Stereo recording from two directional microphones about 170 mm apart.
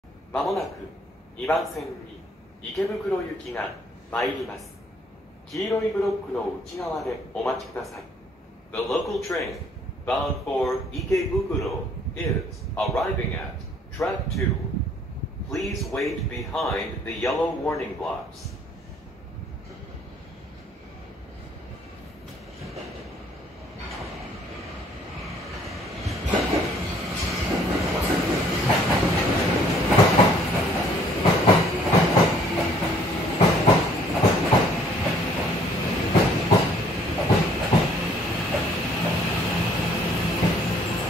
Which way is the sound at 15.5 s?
Centre (ahead or behind).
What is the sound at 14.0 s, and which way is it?
A man's voice, 15° left (ahead or behind).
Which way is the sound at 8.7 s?
Centre (ahead or behind).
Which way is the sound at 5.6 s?
Centre (ahead or behind).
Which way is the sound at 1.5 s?
Centre (ahead or behind).